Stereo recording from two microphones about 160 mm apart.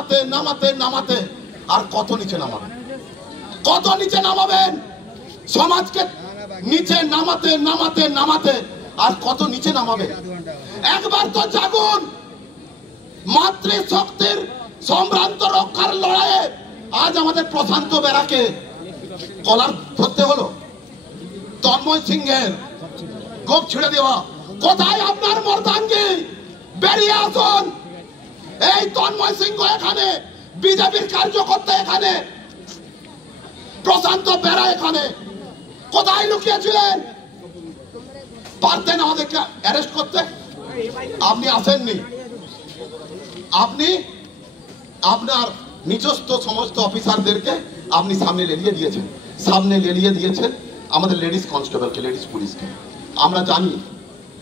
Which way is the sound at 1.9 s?
15° right (ahead or behind).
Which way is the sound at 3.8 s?
40° right (ahead or behind).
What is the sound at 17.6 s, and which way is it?
Speech, 40° right (ahead or behind).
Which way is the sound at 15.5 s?
10° right (ahead or behind).